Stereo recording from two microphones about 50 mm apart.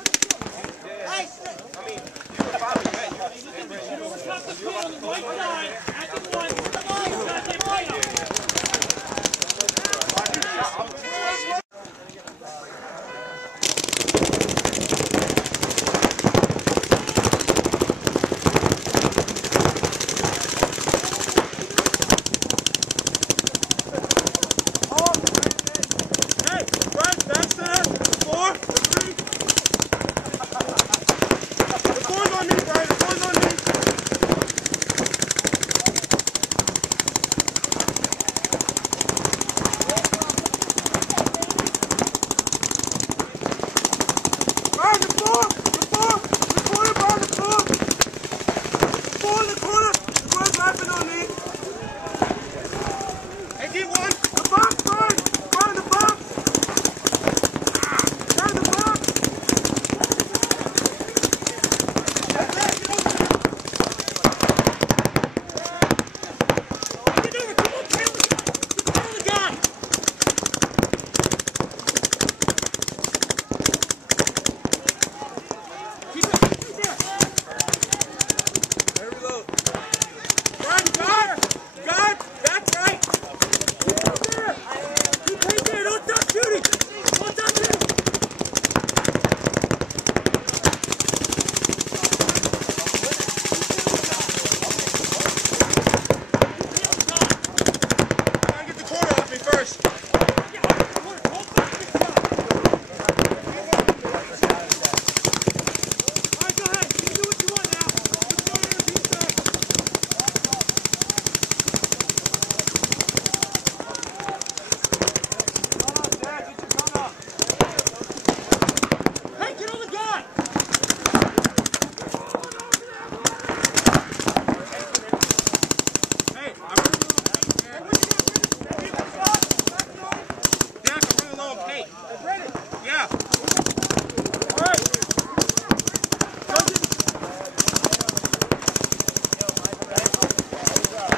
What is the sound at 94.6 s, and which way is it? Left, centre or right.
Gunshot, centre.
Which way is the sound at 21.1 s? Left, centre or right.
Centre.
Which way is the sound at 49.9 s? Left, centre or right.
Centre.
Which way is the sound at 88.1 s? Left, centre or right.
Left.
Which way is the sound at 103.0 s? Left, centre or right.
Right.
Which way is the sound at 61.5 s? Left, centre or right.
Left.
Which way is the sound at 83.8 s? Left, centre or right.
Left.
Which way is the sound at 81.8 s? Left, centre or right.
Left.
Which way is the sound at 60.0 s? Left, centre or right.
Left.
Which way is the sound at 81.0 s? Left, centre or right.
Left.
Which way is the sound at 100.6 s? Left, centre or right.
Centre.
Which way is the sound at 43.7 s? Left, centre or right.
Left.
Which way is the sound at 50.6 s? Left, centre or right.
Left.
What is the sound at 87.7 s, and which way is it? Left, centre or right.
Machine gun, centre.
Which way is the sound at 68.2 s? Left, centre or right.
Centre.